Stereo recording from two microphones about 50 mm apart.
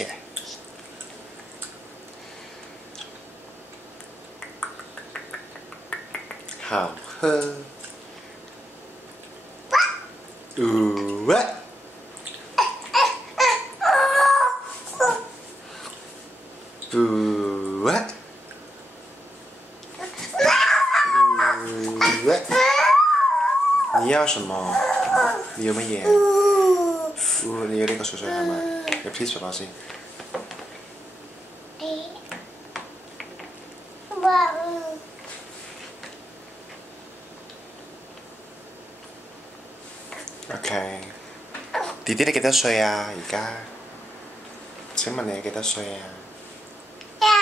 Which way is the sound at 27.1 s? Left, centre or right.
Centre.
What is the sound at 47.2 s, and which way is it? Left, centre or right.
Babbling, centre.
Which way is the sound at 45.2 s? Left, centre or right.
Centre.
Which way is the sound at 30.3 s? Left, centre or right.
Centre.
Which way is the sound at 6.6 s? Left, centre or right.
Centre.